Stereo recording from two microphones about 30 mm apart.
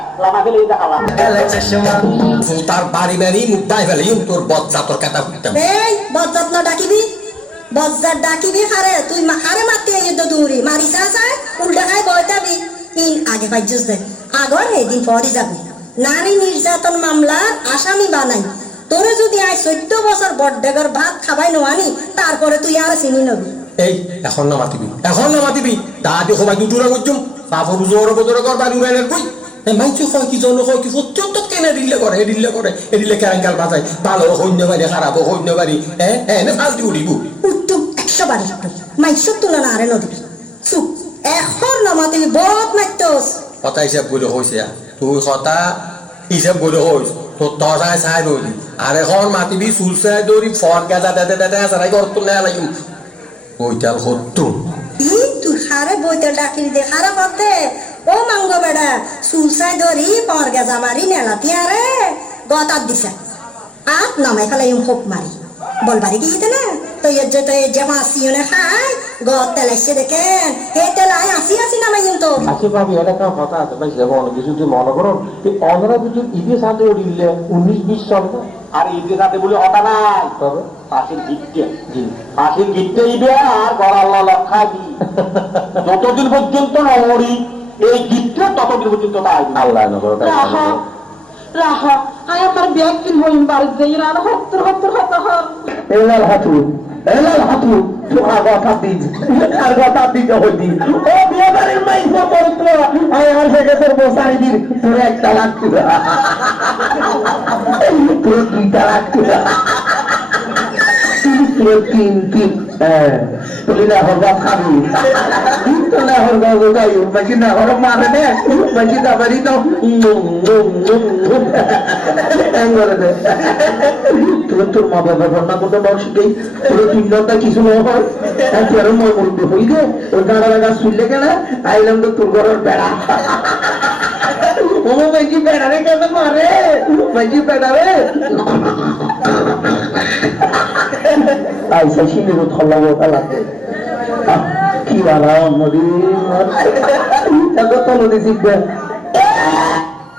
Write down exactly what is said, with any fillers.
লামা গেলে দেখালাম এলে চশমা তার বাড়ি বাড়ি মুদ্দাই ফেলে তোর বজ্জা তোর কথা বুঝতাম এই বজ্জাত না ডাকিবি বজ্জাত ডাকিবি হারে তুই হারে মারতে এই তো দূরে মারিস আসা উল্টা খাই বইতাবি তিন আগে বাইজুস দে আগর এদিন পরে যাবি নারী নির্যাতন মামলা আসামি বানাই তোরে যদি আজ চোদ্দ বছর বড়ডেগর ভাত খাবাই নোয়ানি তারপরে তুই আর চিনি নবি এই এখন না মাতিবি এখন না মাতিবি দাদি সবাই দুটুরা করছুম বাবু জোর বদর কর বাড়ি উড়াইনের কই এই মাইছি কয় কি জন কয় কি সত্যত কেনে দিলে করে এ দিলে করে এ দিলে কেরাঙ্গাল বাজায় ভালো হইন্য বাড়ি খারাপ হইন্য বাড়ি হ্যাঁ হ্যাঁ না ফালতু উড়িব উত্তম একশো বার মাইসর তুলনা আরে নদী চুপ এখন না মাতিবি বহুত মাইতস কথা হিসাব করে হইছে তুই কথা হিসাব করে হইছ তো তসায় চাই দৌড়ি আর এখন মাতিবি চুল চাই দৌড়ি ফট গাজা দেতে দেতে আসারাই করতো না লাগিম বইতাল হতো ই তুই হারে বইতাল ডাকি দে হারা করতে ও মাঙ্গো বেড়া চুল চাই দৌড়ি পর গাজা মারি নেলাতি আরে গতার দিছে আত নামাই ফেলাই হোপ মারি বলবারি গিয়েছে না তো এর যে তো যে মাসিও না খাই গত তেলাইছে দেখেন হে তেলাই আসি আসি নামাই তো আসি পাবি এটা একটা কথা আছে ভাই যাব অনেক কিছু যে মনে করুন এই অনরা কিছু ঈদের সাথে উড়িলে উনিশ বিশ সাল আর ঈদের সাথে বলে হতা নাই তবে পাশের গিট্টে জি পাশের গিট্টে ইবে আর গড়াল্লা লক্ষাবি যতদিন পর্যন্ত নমরি এই গিট্টে ততদিন পর্যন্ত তাই আল্লাহ নগর রাহা রাহা আয় আমার ব্যাগ কিন হইম বাড়ি যাই রান হত্তর হত্তর হত্তর হল এলাল হাতু এলাল হাতু তো আগা কাটি আর কথা দিতে হইদি ও বিয়াবারের মাইসা পড়তো আয় আর থেকে তোর বসাই দিন তোর একটা লাখ তোর দুইটা লাখ তোর তিন তিন হ্যাঁ তুই না হরবা খাবি তো না হরবা গোগাই বাকি না হর মারে নে বাকি না বাড়ি তো এঙ্গরে দে তোর তোর মা বাবা রান্না করতে বসে গই তোর তিনটা কিছু না হয় আর তোর মই বলতে হই রে ওই গাড়া লাগা শুনলে কেন আইলাম তো তোর ঘরের বেড়া ও বাকি বেড়া রে কেন মারে বাকি বেড়া রে আইসা শিনে তো থলাবো তালাতে কি আরাম নদী এত তো নদী শিখবে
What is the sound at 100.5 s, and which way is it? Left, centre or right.
A man's voice, left.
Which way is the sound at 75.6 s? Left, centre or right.
Left.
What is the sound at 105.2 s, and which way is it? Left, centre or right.
A woman's voice, left.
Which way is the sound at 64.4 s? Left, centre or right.
Left.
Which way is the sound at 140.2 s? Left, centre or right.
Left.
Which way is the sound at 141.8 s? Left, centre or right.
Left.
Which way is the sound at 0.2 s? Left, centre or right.
Left.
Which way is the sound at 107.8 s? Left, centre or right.
Left.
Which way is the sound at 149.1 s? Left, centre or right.
Left.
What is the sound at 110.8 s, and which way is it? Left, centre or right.
Neigh, left.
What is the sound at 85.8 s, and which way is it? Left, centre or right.
A woman's voice, left.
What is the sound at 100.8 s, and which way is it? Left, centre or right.
A woman's voice, left.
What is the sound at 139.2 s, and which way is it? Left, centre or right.
Music, left.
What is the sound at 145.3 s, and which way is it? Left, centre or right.
A man's voice, left.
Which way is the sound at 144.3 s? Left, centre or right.
Left.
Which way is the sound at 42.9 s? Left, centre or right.
Left.